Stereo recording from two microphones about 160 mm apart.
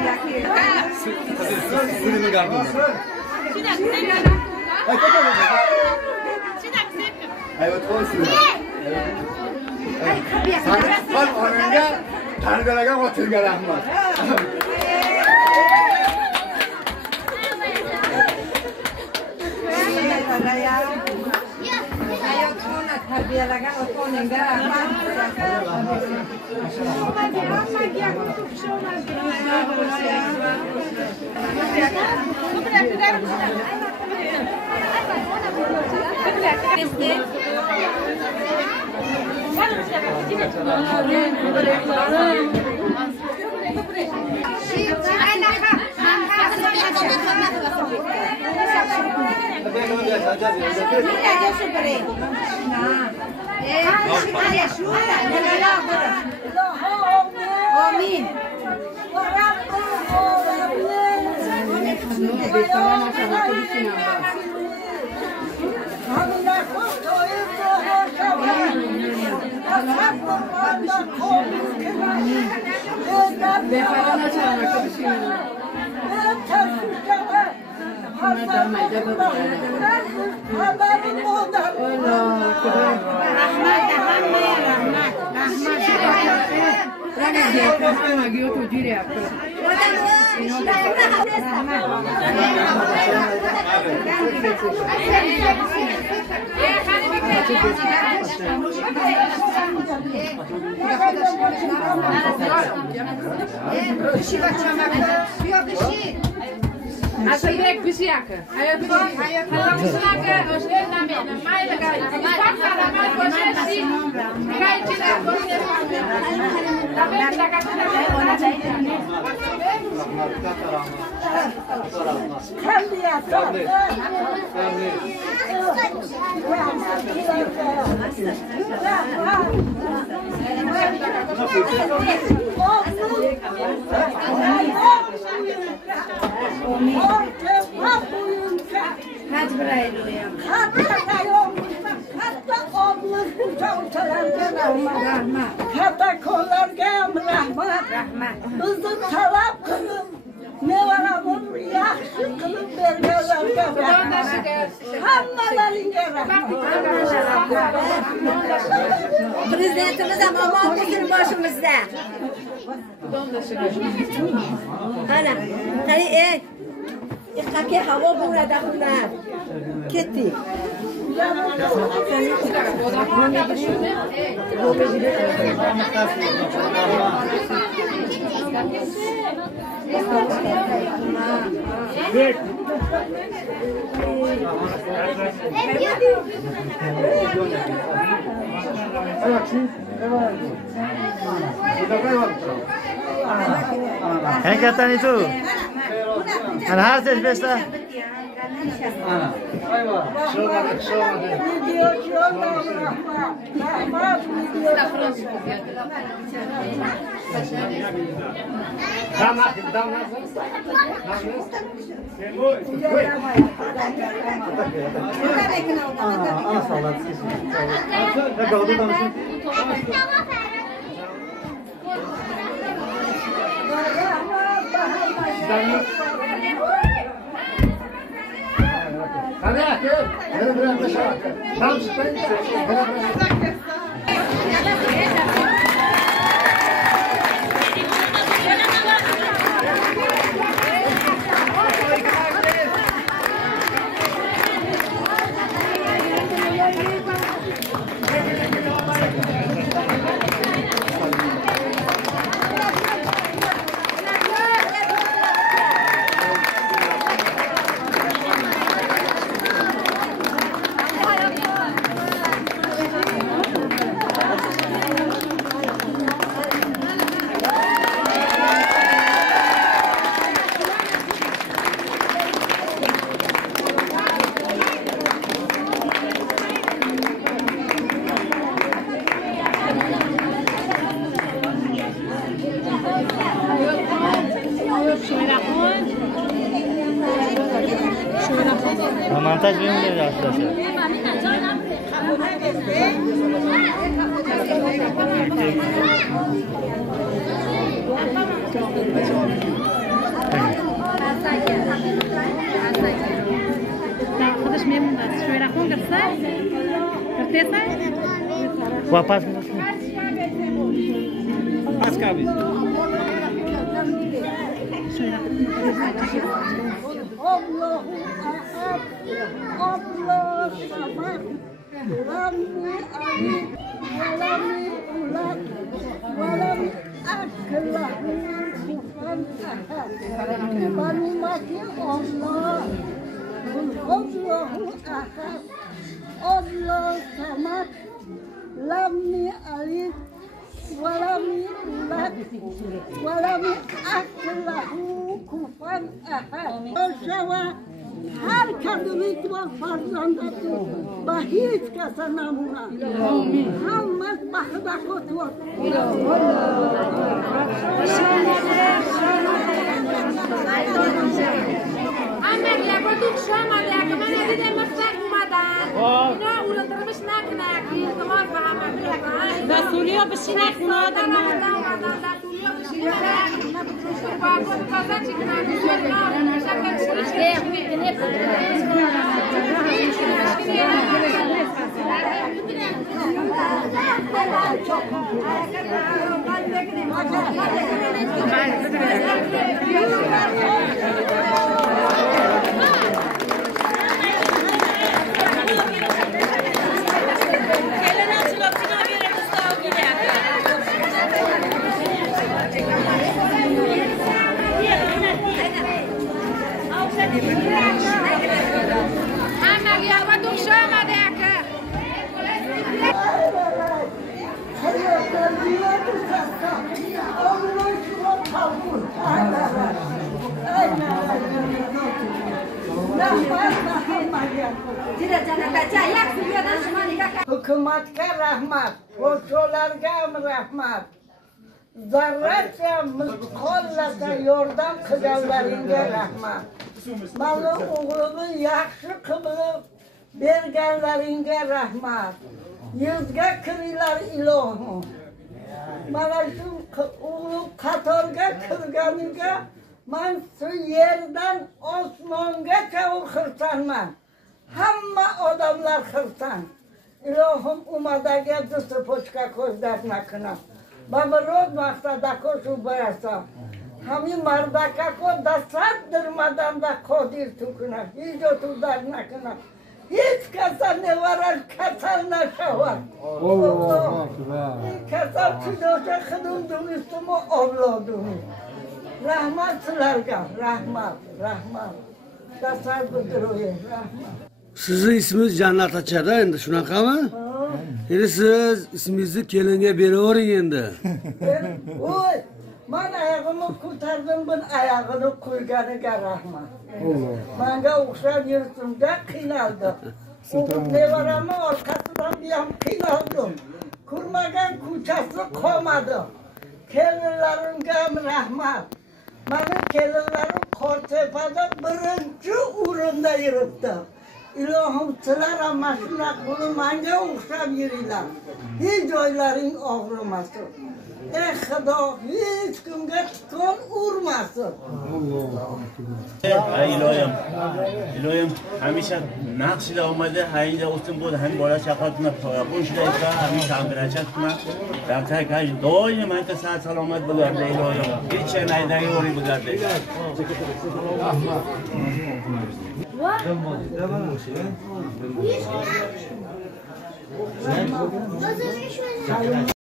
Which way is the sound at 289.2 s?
10° left (ahead or behind).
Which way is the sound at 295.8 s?
45° left (ahead or behind).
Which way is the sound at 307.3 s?
55° left (ahead or behind).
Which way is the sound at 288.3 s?
30° left (ahead or behind).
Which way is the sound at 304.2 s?
55° left (ahead or behind).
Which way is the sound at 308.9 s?
15° left (ahead or behind).